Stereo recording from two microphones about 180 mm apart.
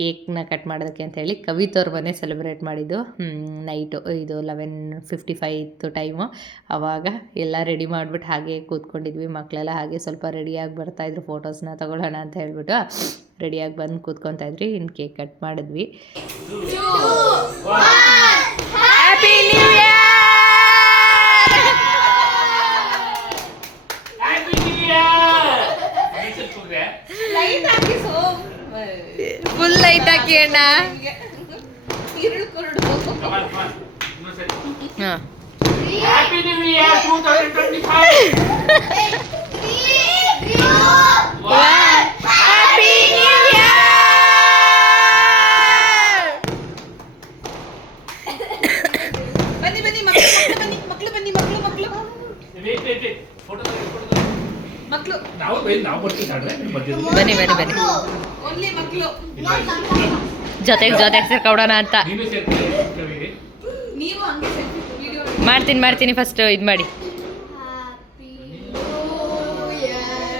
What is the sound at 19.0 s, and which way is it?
Child singing, 5° left (ahead or behind).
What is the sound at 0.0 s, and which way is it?
Speech, 30° right (ahead or behind).